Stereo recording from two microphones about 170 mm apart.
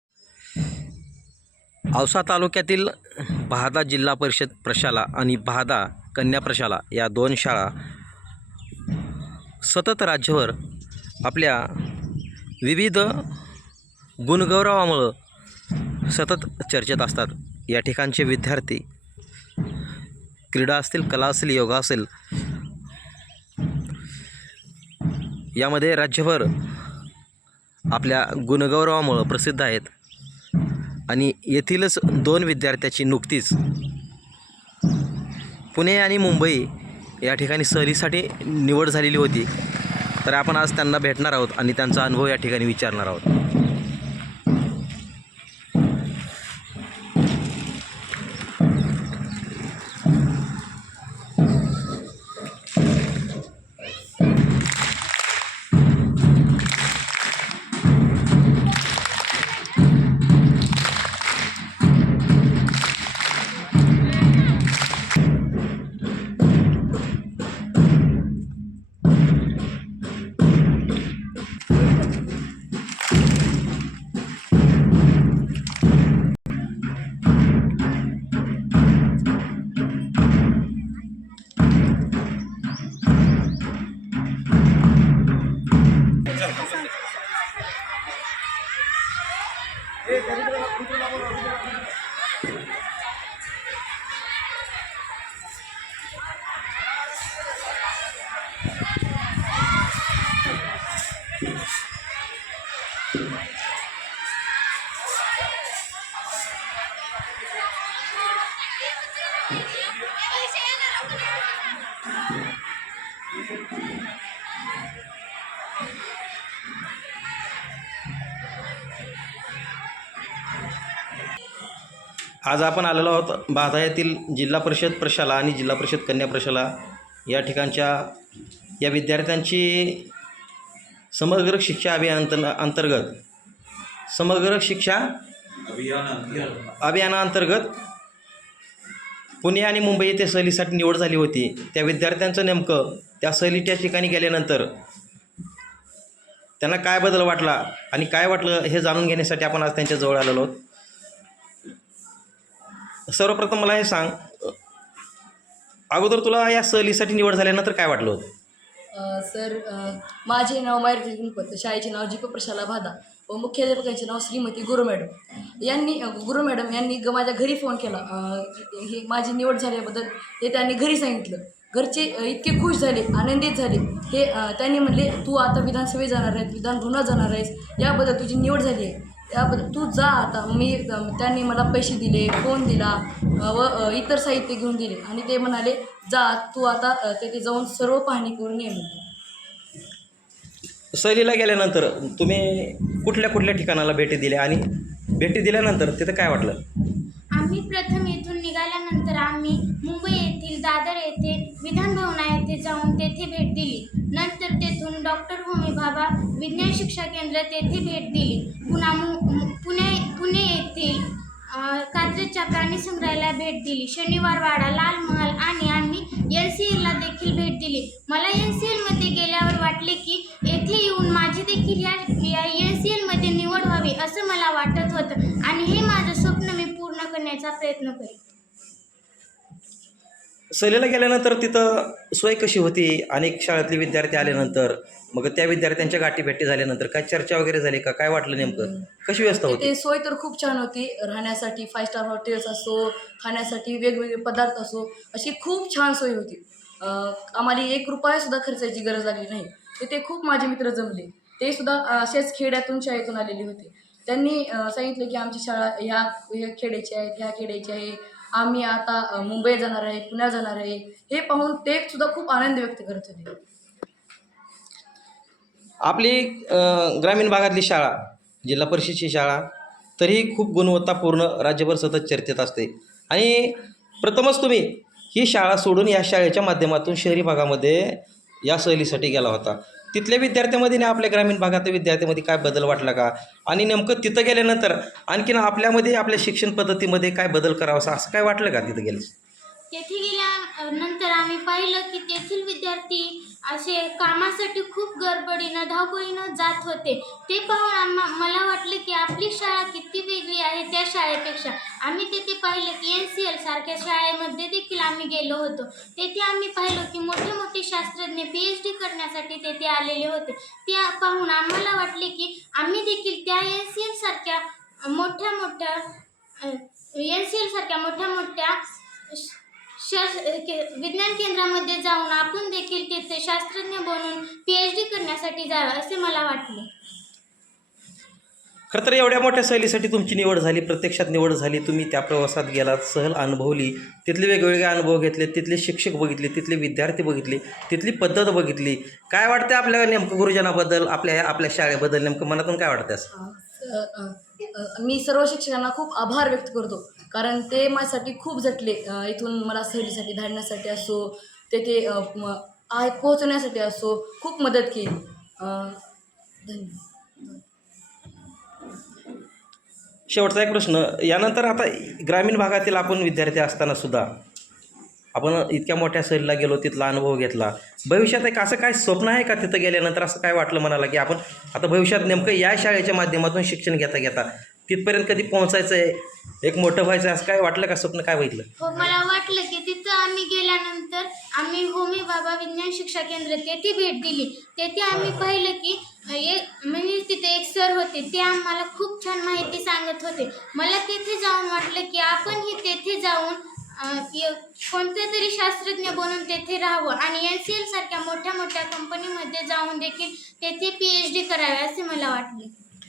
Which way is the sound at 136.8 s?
10° left (ahead or behind).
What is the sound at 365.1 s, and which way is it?
A man's voice, 10° left (ahead or behind).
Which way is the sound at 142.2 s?
10° left (ahead or behind).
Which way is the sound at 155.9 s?
10° left (ahead or behind).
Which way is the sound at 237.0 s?
10° left (ahead or behind).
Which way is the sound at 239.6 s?
Centre (ahead or behind).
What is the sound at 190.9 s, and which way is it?
A man's voice, 5° left (ahead or behind).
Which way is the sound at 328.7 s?
10° left (ahead or behind).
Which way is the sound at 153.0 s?
10° left (ahead or behind).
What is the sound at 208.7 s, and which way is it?
Child singing, 5° left (ahead or behind).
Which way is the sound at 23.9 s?
20° left (ahead or behind).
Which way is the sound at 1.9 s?
10° left (ahead or behind).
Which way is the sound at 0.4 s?
5° left (ahead or behind).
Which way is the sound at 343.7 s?
Centre (ahead or behind).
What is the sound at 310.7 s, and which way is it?
Speech, 5° left (ahead or behind).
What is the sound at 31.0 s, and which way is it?
Speech, 15° left (ahead or behind).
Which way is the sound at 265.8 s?
5° left (ahead or behind).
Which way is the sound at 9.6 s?
10° left (ahead or behind).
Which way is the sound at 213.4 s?
5° left (ahead or behind).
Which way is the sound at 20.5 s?
15° left (ahead or behind).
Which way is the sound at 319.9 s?
10° left (ahead or behind).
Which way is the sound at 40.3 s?
10° left (ahead or behind).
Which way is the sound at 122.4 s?
10° left (ahead or behind).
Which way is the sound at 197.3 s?
5° left (ahead or behind).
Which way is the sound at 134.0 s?
10° left (ahead or behind).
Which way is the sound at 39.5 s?
80° right.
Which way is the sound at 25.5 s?
15° left (ahead or behind).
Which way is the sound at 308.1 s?
5° left (ahead or behind).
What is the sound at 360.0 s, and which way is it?
A man's voice, 5° left (ahead or behind).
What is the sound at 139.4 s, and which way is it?
A man's voice, 10° left (ahead or behind).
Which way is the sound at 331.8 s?
10° left (ahead or behind).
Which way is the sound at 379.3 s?
Centre (ahead or behind).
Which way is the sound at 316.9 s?
5° left (ahead or behind).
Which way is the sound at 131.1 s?
10° left (ahead or behind).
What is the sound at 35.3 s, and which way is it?
A man's voice, 15° left (ahead or behind).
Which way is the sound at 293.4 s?
5° left (ahead or behind).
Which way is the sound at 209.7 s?
5° left (ahead or behind).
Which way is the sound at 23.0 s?
15° left (ahead or behind).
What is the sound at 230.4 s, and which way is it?
Speech, 10° left (ahead or behind).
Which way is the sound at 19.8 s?
15° left (ahead or behind).